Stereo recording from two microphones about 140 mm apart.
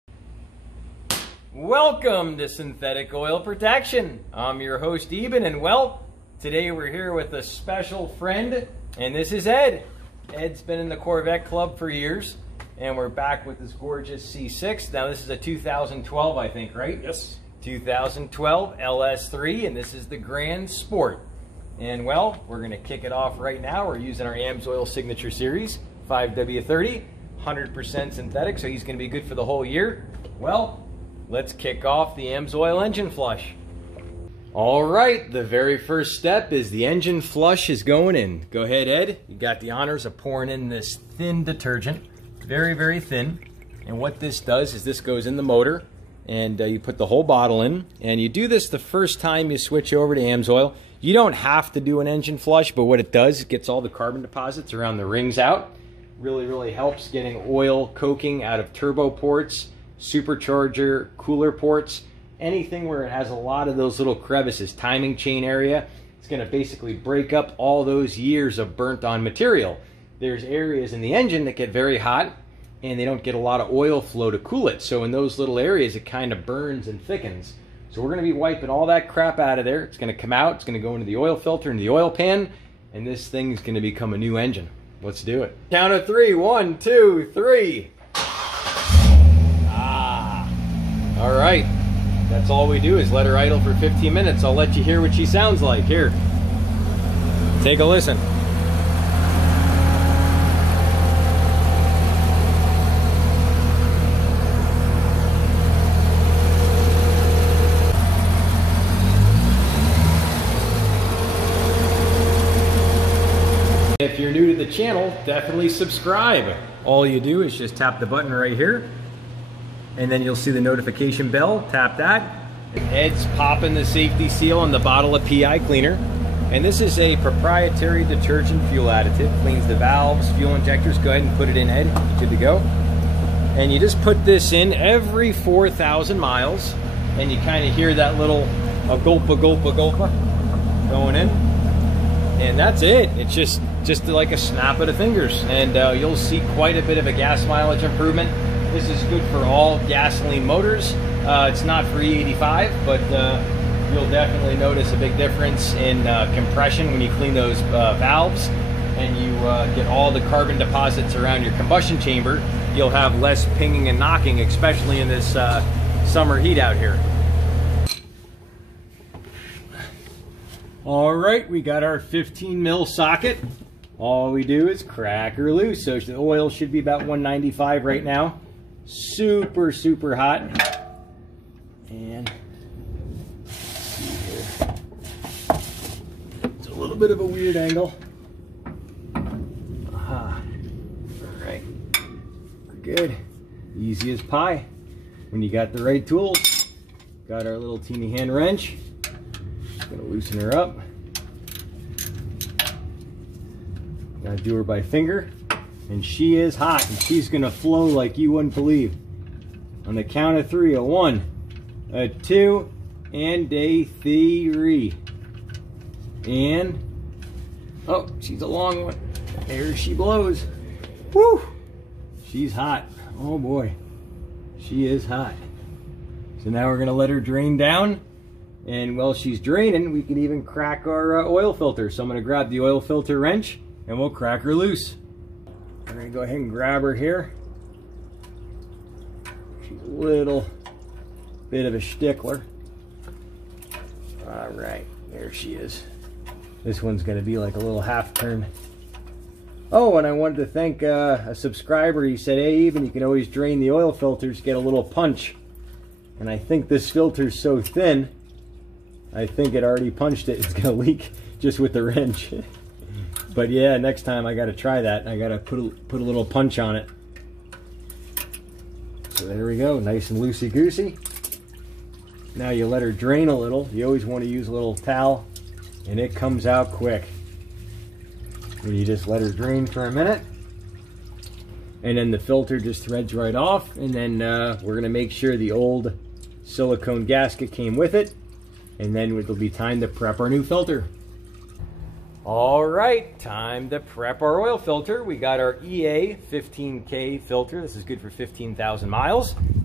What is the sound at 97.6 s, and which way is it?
Speech, 40° right (ahead or behind).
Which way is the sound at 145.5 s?
10° right (ahead or behind).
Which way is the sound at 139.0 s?
90° right.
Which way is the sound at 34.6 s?
10° right (ahead or behind).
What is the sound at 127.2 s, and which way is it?
Speech, 25° right (ahead or behind).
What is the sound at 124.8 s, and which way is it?
Speech, 45° right (ahead or behind).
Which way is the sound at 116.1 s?
25° right (ahead or behind).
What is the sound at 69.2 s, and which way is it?
Speech, 15° right (ahead or behind).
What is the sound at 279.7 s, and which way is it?
Speech, 25° right (ahead or behind).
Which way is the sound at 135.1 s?
65° right (ahead or behind).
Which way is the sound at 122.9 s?
10° right (ahead or behind).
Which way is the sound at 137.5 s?
10° right (ahead or behind).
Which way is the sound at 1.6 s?
15° left (ahead or behind).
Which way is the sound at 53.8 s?
20° right (ahead or behind).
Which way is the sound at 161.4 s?
5° right (ahead or behind).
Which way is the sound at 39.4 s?
30° right (ahead or behind).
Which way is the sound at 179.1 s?
15° left (ahead or behind).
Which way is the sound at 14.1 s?
10° left (ahead or behind).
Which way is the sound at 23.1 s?
15° left (ahead or behind).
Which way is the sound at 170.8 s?
10° left (ahead or behind).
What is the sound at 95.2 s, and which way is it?
Speech, 20° right (ahead or behind).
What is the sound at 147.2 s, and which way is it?
Speech, 10° right (ahead or behind).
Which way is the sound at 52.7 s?
80° right.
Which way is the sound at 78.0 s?
10° right (ahead or behind).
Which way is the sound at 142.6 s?
45° right (ahead or behind).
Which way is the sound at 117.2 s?
40° right (ahead or behind).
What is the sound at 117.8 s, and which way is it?
Speech, 20° right (ahead or behind).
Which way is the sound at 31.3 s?
10° left (ahead or behind).